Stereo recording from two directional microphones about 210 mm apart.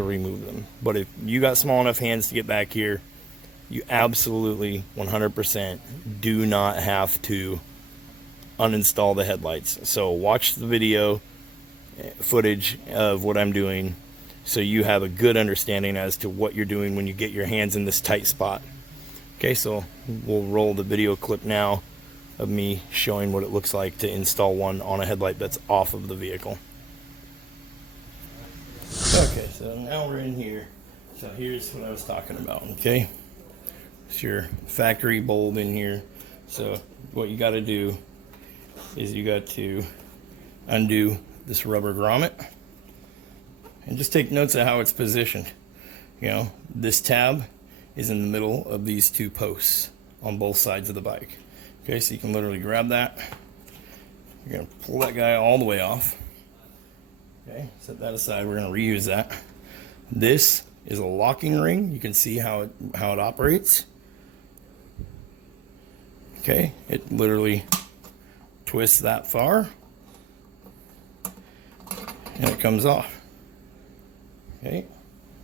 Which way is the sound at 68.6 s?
55° right (ahead or behind).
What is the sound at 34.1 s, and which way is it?
Speech, 45° right (ahead or behind).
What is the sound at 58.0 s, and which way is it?
Speech, 60° right (ahead or behind).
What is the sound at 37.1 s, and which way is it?
Speech, 55° right (ahead or behind).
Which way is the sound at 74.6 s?
55° right (ahead or behind).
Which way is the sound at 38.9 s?
55° right (ahead or behind).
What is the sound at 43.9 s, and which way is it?
Speech, 55° right (ahead or behind).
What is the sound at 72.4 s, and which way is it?
Speech, 55° right (ahead or behind).